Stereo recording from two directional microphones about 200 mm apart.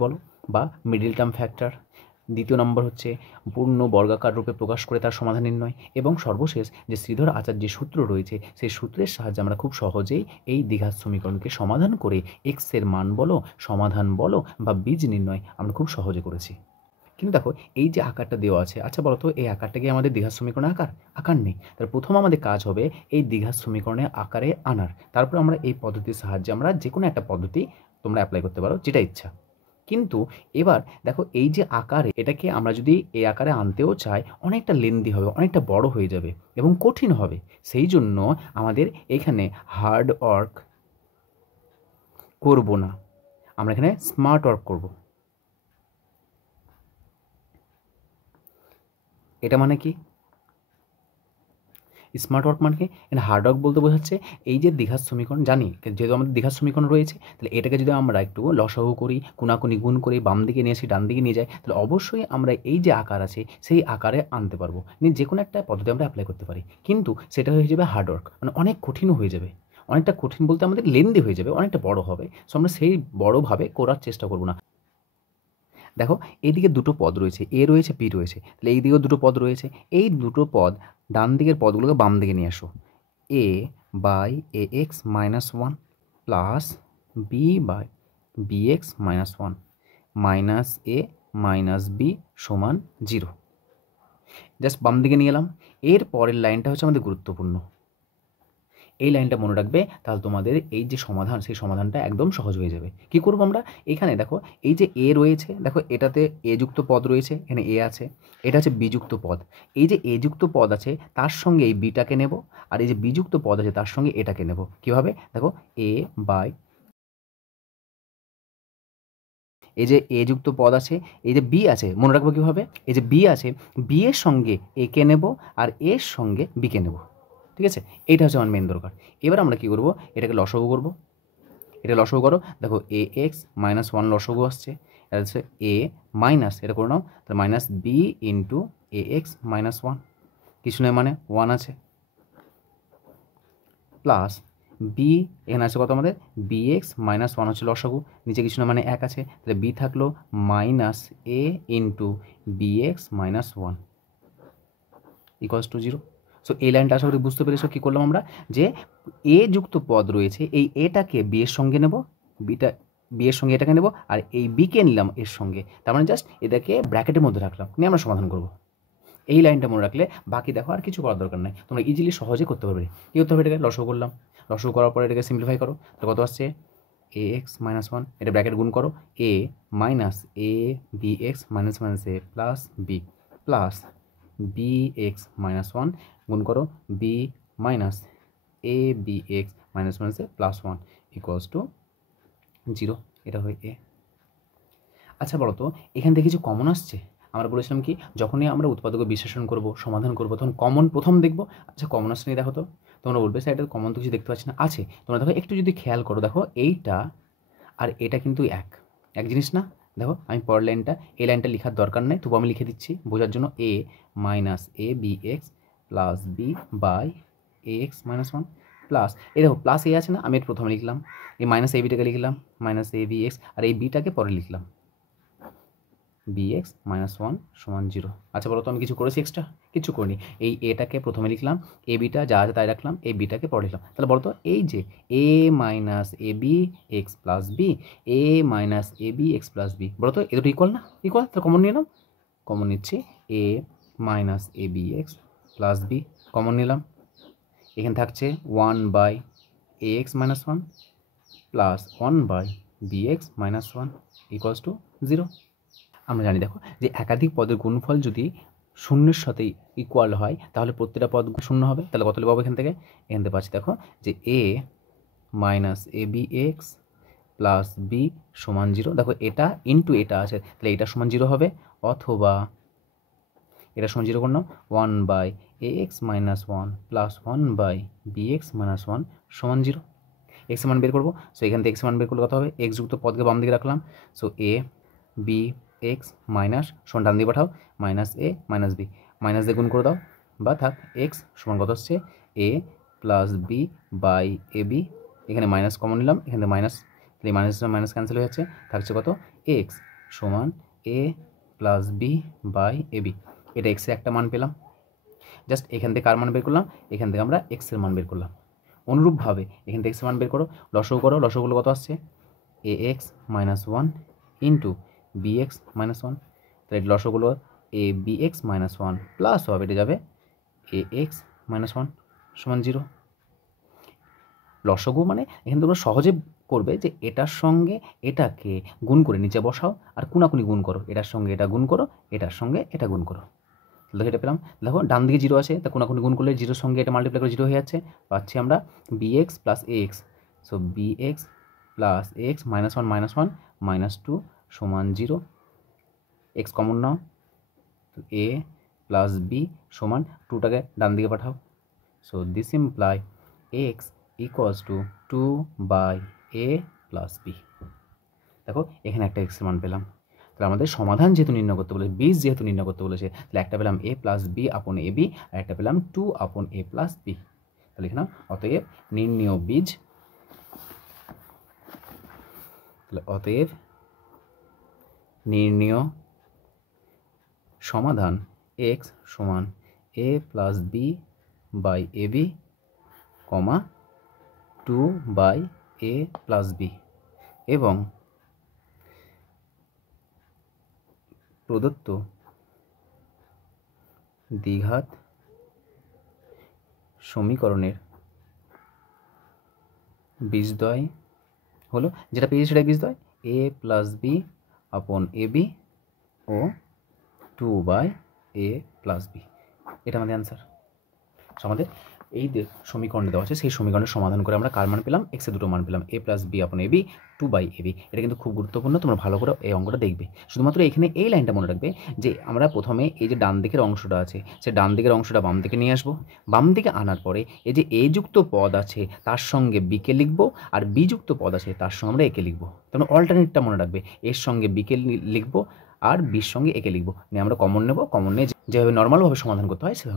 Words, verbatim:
বলো বা middle term factor. দ্বিতীয় নম্বর হচ্ছে পূর্ণ বর্গাকার রূপে প্রকাশ করে তার সমাধান নির্ণয়। এবং সর্বশেষ যে শ্রীধর আচার্যের সূত্র রয়েছে সেই সূত্রের সাহায্যে আমরা খুব সহজেই এই দ্বিঘাত সমীকরণকে সমাধান করে এক্সের মান বলো, সমাধান বলো বা বীজ নির্ণয় আমরা খুব সহজে করেছি। কিন্তু দেখো এই যে আকারটা দেওয়া আছে, আচ্ছা বলো তো এই আকারটা কি আমাদের দ্বিঘাত সমীকরণের আকার? আকার নেই। তার প্রথম আমাদের কাজ হবে এই দ্বিঘাত সমীকরণের আকারে আনার। তারপর আমরা এই পদ্ধতির সাহায্যে আমরা যে কোনো একটা পদ্ধতি তোমরা অ্যাপ্লাই করতে পারো, যেটা ইচ্ছা। কিন্তু এবার দেখো এই যে আকারে, এটাকে আমরা যদি এই আকারে আনতেও চাই অনেকটা লেন্দি হবে, অনেকটা বড় হয়ে যাবে এবং কঠিন হবে। সেই জন্য আমাদের এখানে হার্ড ওয়ার্ক করব না, আমরা এখানে স্মার্ট ওয়ার্ক করব। এটা মানে কি? স্মার্ট ওয়ার্ক মানে কি? এটা হার্ড ওয়ার্ক বলতে বোঝাচ্ছে এই যে দ্বিঘাত সমীকরণ জানি, যেহেতু আমাদের দ্বিঘাত সমীকরণ রয়েছে, তাহলে এটাকে যদি আমরা একটু লসাগু করি, কোনাকুনি গুণ করে বাম দিকে নিয়ে আসি, ডান দিকে নিয়ে যাই, তাহলে অবশ্যই আমরা এই যে আকার আছে সেই আকারে আনতে পারবো। নিয়ে যে কোনো একটা পদ্ধতি আমরা অ্যাপ্লাই করতে পারি। কিন্তু সেটা হয়ে যাবে হার্ড ওয়ার্ক, মানে অনেক কঠিনও হয়ে যাবে। অনেকটা কঠিন বলতে আমাদের লেন্দি হয়ে যাবে, অনেকটা বড় হবে। সো আমরা সেই বড়োভাবে করার চেষ্টা করবো না। দেখো এইদিকে দুটো পদ রয়েছে, এ রয়েছে, বি রয়েছে, তাহলে এই দিকেও দুটো পদ রয়েছে। এই দুটো পদ ডান দিকের পদগুলোকে বাম দিকে নিয়ে আসো। এ by A x minus one plus B by B x minus one minus A minus B সমান জিরো। জাস্ট বাম দিকে নিয়ে এলাম। এর পরের লাইনটা হচ্ছে আমাদের গুরুত্বপূর্ণ। এই লাইনটা মনে রাখবে, তাহলে তোমাদের এই যে সমাধান সেই সমাধানটা একদম সহজ হয়ে যাবে। কি করব আমরা? এখানে দেখো এই যে এ রয়েছে, দেখো এটাতে এ যুক্ত পদ রয়েছে, এখানে এ আছে, এটা হচ্ছে বি যুক্ত পদ। এই যে এ যুক্ত পদ আছে তার সঙ্গে এই বিটাকে নেব, আর এই যে বি যুক্ত পদ আছে তার সঙ্গে এটাকে নেব। কিভাবে? দেখো এ বাই এই যে এ যুক্ত পদ আছে, এই যে বি আছে, মনে রাখবো কীভাবে? এই যে বি আছে, বি এর সঙ্গে একে নেব আর এর সঙ্গে বিকে নেব। ঠিক আছে, এইটা হচ্ছে আমার মেন দরকার। এবার আমরা কী করবো? এটাকে লসাগু করবো। এটা লসাগু করো, দেখো এ এক্স মাইনাস ওয়ান লসাগু আসছে, এটা হচ্ছে এ মাইনাস, এটা করে নাও, তাহলে মাইনাস বি ইন্টু এ এক্স মাইনাস ওয়ান, কিছু নয় মানে ওয়ান আছে, প্লাস বি এখানে আছে কত আমাদের? বি এক্স মাইনাস ওয়ান হচ্ছে লসাগু, নিচে কিছু না মানে এক আছে, তাহলে বি থাকলো minus A into B x minus one equals to zero. So এই লাইনটা আশা করি বুঝতে পেরেছো। কী করলাম আমরা? যে এ যুক্ত পদ রয়েছে, এই এটাকে বি এর সঙ্গে নেব, বিটা বি এর সঙ্গে এটাকে নেব, আর এই বিকে নিলাম এর সঙ্গে, তার মানে জাস্ট এটাকে ব্র্যাকেটের মধ্যে রাখলাম, নিয়ে আমরা সমাধান করব। এই লাইনটা মনে রাখলে বাকি দেখো আর কিছু করার দরকার নাই, তোমরা ইজিলি সহজে করতে পারবে। কী করতে হবে? এটাকে লসাগু করলাম, লসাগু করার পরে এটাকে সিম্পলিফাই করো, তো কত আসছে? এ এক্স মাইনাস ওয়ান, এটা ব্র্যাকেট গুণ করো, এ minus A B x minus minus A plus B plus B x minus one গুণ করো B minus A B x minus minus A plus one equals to zero. এটা হয় এ। আচ্ছা বলো তো এখান থেকে কিছু কমন আসছে? আমরা বলেছিলাম কি, যখনই আমরা উৎপাদক বিশ্লেষণ করব, সমাধান করব, তখন কমন প্রথম দেখবো। আচ্ছা কমন আসছে নিয়ে দেখো তো, তোমরা বলবে স্যার এটা কমন তো কিছু দেখতে পাচ্ছি না। আছে, তোমরা দেখো একটু যদি খেয়াল করো, দেখো এইটা আর এটা কিন্তু এক এক জিনিস না। দেখো আমি পরের লাইনটা, এই লাইনটা লেখার দরকার নেই, তবু আমি লিখে দিচ্ছি বোঝার জন্য, এ minus A B x plus B by A x minus one plus, এই দেখো প্লাস এ আছে না, আমি এর প্রথমে লিখলাম, এই মাইনাস এ বিটাকে লিখলাম মাইনাস এ বি এক্স, আর এই বিটাকে পরে লিখলাম। বি এক্স মাইনাস ওয়ান সমান জিরো। আচ্ছা বলো তো আমি কিছু করেছি এক্সট্রা? কিছু করিনি। এই এটাকে প্রথমে লিখলাম, এ বিটা যা আছে তাই রাখলাম, এই বিটাকে পরে লিখলাম। তাহলে বলো তো এই যে এ minus A B x plus B, A minus A B x plus B, বলো তো এ দুটো ইকুয়াল না? ইকুয়াল। তাহলে কমন নিয়ে নাও। কমন নিচ্ছি এ minus A B x plus B, common নিলাম। এখানে থাকছে one by A x minus one plus one by B x minus one equals to zero. আমরা জানি দেখো যে একাধিক পদের গুণফল যদি শূন্যের সাথে ইকুয়াল হয় তাহলে প্রত্যেকটা পদ শূন্য হবে। তাহলে কত পাবো এখান থেকে? এখান থেকে পাচ্ছি দেখো যে এ minus A B x plus B সমান জিরো। দেখো এটা ইন্টু এটা আছে, তাহলে এটা সমান জিরো হবে, অথবা এটা সমান জিরো করলাম one by A x minus one plus one by B x minus one সমান জিরো। এক্স মান বের করবো। সো এখান থেকে এক্স মান বের করলে কত হবে? এক্স যুক্ত পদকে বাম দিকে রাখলাম। So A B x minus সমান ডান দিয়ে পাঠাও মাইনাস এ মাইনাস বি, মাইনাস দিয়ে গুণ করে দাও বা থাক এক্স সমান কত হচ্ছে এ plus B by A B. এখানে মাইনাস কমন নিলাম, এখানে মাইনাস, তাহলে মাইনাস মাইনাস ক্যান্সেল হয়ে যাচ্ছে, থাকছে কত এক্স সমান এ plus B by A B. এটা এক্সের একটা মান পেলাম। জাস্ট এখান থেকে কার মান বের করলাম? এখান থেকে আমরা এক্সের মান বের করলাম। অনুরূপভাবে এখান থেকে এক্সের মান বের করো, লসগু করো। লসগুলো কত আসছে? এ x minus one into B x minus one. তাহলে লসগুলো A B x minus one plus হবে এটা যাবে এ এক্স মাইনাস ওয়ান সমান জিরো। লসগু মানে এখানে তোমরা সহজে করবে যে এটার সঙ্গে এটাকে গুণ করে নিচে বসাও আর কোনাকুনি গুণ করো, এটার সঙ্গে এটা গুণ করো, এটার সঙ্গে এটা গুণ করো। দেখো এটা পেলাম। দেখো ডান দিকে জিরো আছে, তা কোনাকুনি গুণ করলে জিরোর সঙ্গে এটা মাল্টিপ্লাই করে জিরো হয়ে যাচ্ছে, পাচ্ছি আমরা বি এক্স প্লাস এ x. So B x plus এ x minus one minus one minus two সমান জিরো। এক্স কমন নাও, তো এ প্লাস বি সমান টুটাকে ডান দিকে পাঠাও। So this imply x equals to two by A plus B. দেখো এখানে একটা x মান পেলাম। তাহলে আমাদের সমাধান যেহেতু নির্ণয় করতে বলেছে, বীজ যেহেতু নির্ণয় করতে বলেছে, তাহলে একটা পেলাম এ প্লাস বি আপন এ বি আর একটা পেলাম টু আপন এ প্লাস বি। তাহলে এখানে অতএব নির্ণয় বীজ, তাহলে অতএব নির্ণয় সমাধান এক্স সমান এ plus B by A B comma two by A plus B এবং প্রদত্ত দ্বিঘাত সমীকরণের বীজদ্বয় হলো, যেটা পেয়েছি সেটাই বীজদ্বয়, এ প্লাস বি আপন A B O two by A plus B. এটা আমাদের অ্যান্সার। আমাদের এই যে সমীকরণে দেওয়া আছে সেই সমীকরণের সমাধান করে আমরা কার মান পেলাম? এক্সের দুটো মান পেলাম, এ প্লাস বি আপন A B two by A B. এটা কিন্তু খুব গুরুত্বপূর্ণ, তোমরা ভালো করে এই অঙ্কটা দেখবে। শুধুমাত্র এখানে এই লাইনটা মনে রাখবে যে আমরা প্রথমে এই যে ডান দিকের অংশটা আছে সে ডান দিকের অংশটা বাম দিকে নিয়ে আসবো। বাম দিকে আনার পরে এই যে এ যুক্ত পদ আছে তার সঙ্গে বিকে লিখবো আর বি যুক্ত পদ আছে তার সঙ্গে আমরা একে লিখবো। তোমরা অল্টারনেটটা মনে রাখবে, এর সঙ্গে বিকে লিখবো আর বির সঙ্গে একে লিখবো, নিয়ে আমরা কমন নেবো। কমন নিয়ে যেভাবে নর্মালভাবে সমাধান করতে হয় সেভাবে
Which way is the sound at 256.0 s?
30° left (ahead or behind).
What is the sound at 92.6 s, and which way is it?
Speech, 35° left (ahead or behind).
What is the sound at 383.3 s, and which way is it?
Speech, 40° left (ahead or behind).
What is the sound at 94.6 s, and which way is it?
Speech, 35° left (ahead or behind).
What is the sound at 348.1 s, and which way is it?
Speech, 25° left (ahead or behind).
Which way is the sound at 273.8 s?
25° left (ahead or behind).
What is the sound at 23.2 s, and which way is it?
Speech, 25° left (ahead or behind).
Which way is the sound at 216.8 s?
35° left (ahead or behind).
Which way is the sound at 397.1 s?
40° left (ahead or behind).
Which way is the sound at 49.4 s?
35° left (ahead or behind).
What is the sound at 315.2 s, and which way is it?
Speech, 25° left (ahead or behind).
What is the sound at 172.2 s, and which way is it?
Speech, 30° left (ahead or behind).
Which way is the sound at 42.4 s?
35° left (ahead or behind).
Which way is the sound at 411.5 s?
25° left (ahead or behind).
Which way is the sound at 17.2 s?
30° left (ahead or behind).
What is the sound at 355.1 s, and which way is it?
Speech, 35° left (ahead or behind).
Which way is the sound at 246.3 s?
35° left (ahead or behind).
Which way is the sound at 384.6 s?
40° left (ahead or behind).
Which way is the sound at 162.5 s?
30° left (ahead or behind).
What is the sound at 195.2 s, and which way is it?
Speech, 30° left (ahead or behind).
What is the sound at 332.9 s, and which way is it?
Speech, 35° left (ahead or behind).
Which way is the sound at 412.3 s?
20° left (ahead or behind).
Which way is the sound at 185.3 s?
35° left (ahead or behind).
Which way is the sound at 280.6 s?
35° left (ahead or behind).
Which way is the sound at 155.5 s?
35° left (ahead or behind).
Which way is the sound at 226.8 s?
30° left (ahead or behind).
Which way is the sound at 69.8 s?
30° left (ahead or behind).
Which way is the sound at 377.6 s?
40° left (ahead or behind).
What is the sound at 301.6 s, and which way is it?
Speech, 30° left (ahead or behind).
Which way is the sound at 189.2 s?
30° left (ahead or behind).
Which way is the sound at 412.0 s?
25° left (ahead or behind).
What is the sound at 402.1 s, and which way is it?
Speech, 35° left (ahead or behind).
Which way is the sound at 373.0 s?
45° left (ahead or behind).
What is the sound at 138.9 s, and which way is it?
Speech, 35° left (ahead or behind).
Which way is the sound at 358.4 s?
25° left (ahead or behind).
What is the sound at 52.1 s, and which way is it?
Speech, 35° left (ahead or behind).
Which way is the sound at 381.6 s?
40° left (ahead or behind).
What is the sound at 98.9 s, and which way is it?
Speech, 30° left (ahead or behind).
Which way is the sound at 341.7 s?
25° left (ahead or behind).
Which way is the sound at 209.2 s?
25° left (ahead or behind).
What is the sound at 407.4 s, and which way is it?
Speech, 40° left (ahead or behind).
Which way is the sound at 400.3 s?
35° left (ahead or behind).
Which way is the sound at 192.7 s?
30° left (ahead or behind).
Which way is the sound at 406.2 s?
50° left (ahead or behind).